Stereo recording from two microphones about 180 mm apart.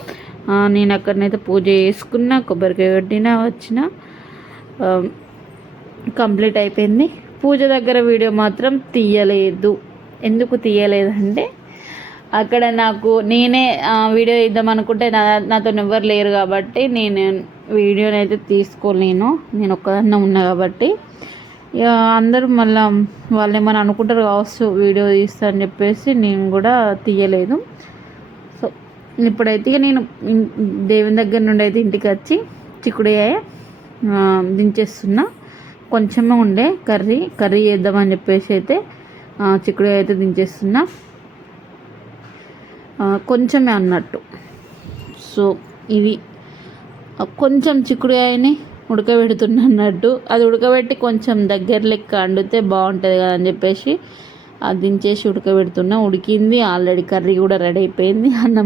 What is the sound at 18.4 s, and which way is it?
Speech, 20° right (ahead or behind).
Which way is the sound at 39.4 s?
15° right (ahead or behind).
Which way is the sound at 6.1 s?
15° right (ahead or behind).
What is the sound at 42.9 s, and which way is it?
Speech, 15° right (ahead or behind).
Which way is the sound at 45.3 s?
25° right (ahead or behind).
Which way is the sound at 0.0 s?
Centre (ahead or behind).